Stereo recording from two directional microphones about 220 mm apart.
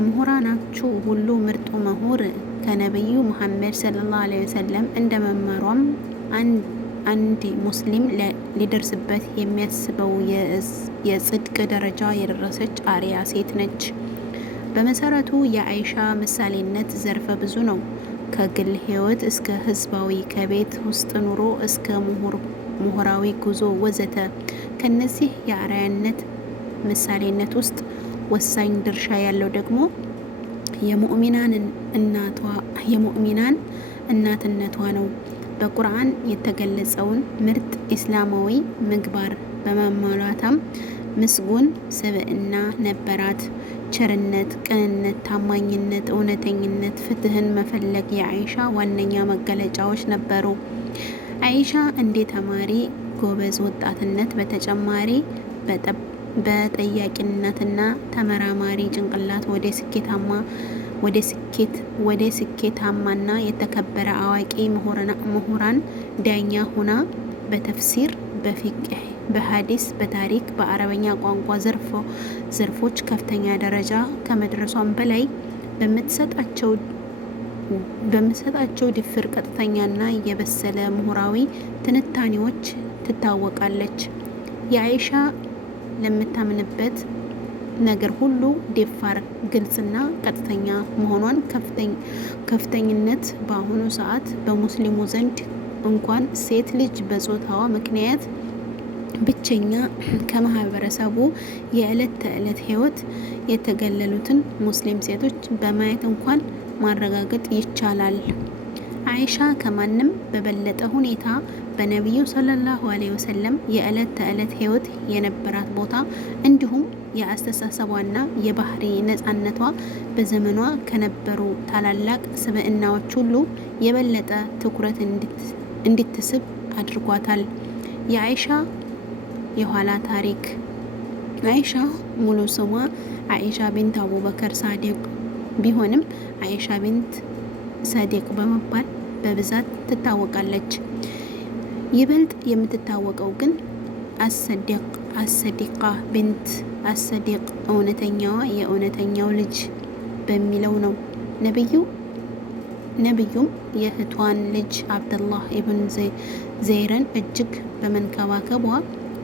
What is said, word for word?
ምሁራናችሁ ሁሉ ምርጡ ምሁር ከነቢዩ ሙሐመድ ሰለላሁ ዐለይሂ ወሰለም እንደ መመሯም አንድ ሙስሊም ሊደርስበት የሚያስበው የጽድቅ ደረጃ የደረሰች አርያ ሴት ነች። በመሰረቱ የአይሻ ምሳሌነት ዘርፈ ብዙ ነው። ከግል ህይወት እስከ ህዝባዊ፣ ከቤት ውስጥ ኑሮ እስከ ምሁራዊ ጉዞ ወዘተ። ከነዚህ የአርአያነት ምሳሌነት ውስጥ ወሳኝ ድርሻ ያለው ደግሞ የሙእሚናን እናቷ የሙእሚናን እናትነቷ ነው። በቁርአን የተገለጸውን ምርጥ ኢስላማዊ ምግባር በማሟላታም ምስጉን ስብዕና ነበራት። ቸርነት፣ ቅንነት፣ ታማኝነት፣ እውነተኝነት፣ ፍትህን መፈለግ የአይሻ ዋነኛ መገለጫዎች ነበሩ። አይሻ እንደ ተማሪ ጎበዝ ወጣትነት በተጨማሪ በጠያቂነትና ተመራማሪ ጭንቅላት ወደ ስኬታማ ወደ ስኬት ወደ ስኬታማና የተከበረ አዋቂ ምሁራን ዳኛ ሆና በተፍሲር፣ በፊቅህ፣ በሐዲስ፣ በታሪክ፣ በአረበኛ ቋንቋ ዘርፎች ከፍተኛ ደረጃ ከመድረሷም በላይ በምትሰጣቸው በምትሰጣቸው ድፍር ቀጥተኛና የበሰለ ምሁራዊ ትንታኔዎች ትታወቃለች። የአይሻ ለምታምንበት ነገር ሁሉ ደፋር፣ ግልጽና ቀጥተኛ መሆኗን ከፍተኝነት በአሁኑ ሰዓት በሙስሊሙ ዘንድ እንኳን ሴት ልጅ በጾታዋ ምክንያት ብቸኛ ከማህበረሰቡ የዕለት ተዕለት ህይወት የተገለሉትን ሙስሊም ሴቶች በማየት እንኳን ማረጋገጥ ይቻላል። አይሻ ከማንም በበለጠ ሁኔታ በነቢዩ ሰለላሁ ዐለይሂ ወሰለም የዕለት ተዕለት ህይወት የነበራት ቦታ እንዲሁም የአስተሳሰቧና የባህሪ ነፃነቷ በዘመኗ ከነበሩ ታላላቅ ስብዕናዎች ሁሉ የበለጠ ትኩረት እንድትስብ አድርጓታል። የአይሻ የኋላ ታሪክ። አይሻ ሙሉ ስሟ አይሻ ቢንት አቡበከር ሳዲቅ ቢሆንም አይሻ ቢንት ሳዲቅ በመባል በብዛት ትታወቃለች። ይበልጥ የምትታወቀው ግን አሰዲቅ አሰዲቃ ቢንት አሰዲቅ እውነተኛዋ የእውነተኛው ልጅ በሚለው ነው። ነብዩ ነብዩም የእህቷን ልጅ አብደላህ ኢብን ዘይርን እጅግ በመንከባከቧ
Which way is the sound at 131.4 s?
40° left (ahead or behind).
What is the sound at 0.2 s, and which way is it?
A woman's voice, 40° left (ahead or behind).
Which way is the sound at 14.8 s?
40° left (ahead or behind).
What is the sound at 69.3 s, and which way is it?
A woman's voice, 40° left (ahead or behind).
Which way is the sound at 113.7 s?
40° left (ahead or behind).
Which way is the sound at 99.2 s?
40° left (ahead or behind).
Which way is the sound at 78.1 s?
40° left (ahead or behind).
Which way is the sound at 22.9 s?
40° left (ahead or behind).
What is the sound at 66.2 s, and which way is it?
Speech, 40° left (ahead or behind).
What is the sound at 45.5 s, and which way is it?
Speech, 40° left (ahead or behind).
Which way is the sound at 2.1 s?
40° left (ahead or behind).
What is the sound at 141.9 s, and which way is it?
A woman's voice, 40° left (ahead or behind).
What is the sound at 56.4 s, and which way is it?
Speech, 40° left (ahead or behind).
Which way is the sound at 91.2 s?
40° left (ahead or behind).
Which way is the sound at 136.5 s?
40° left (ahead or behind).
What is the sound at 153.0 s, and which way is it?
A woman's voice, 40° left (ahead or behind).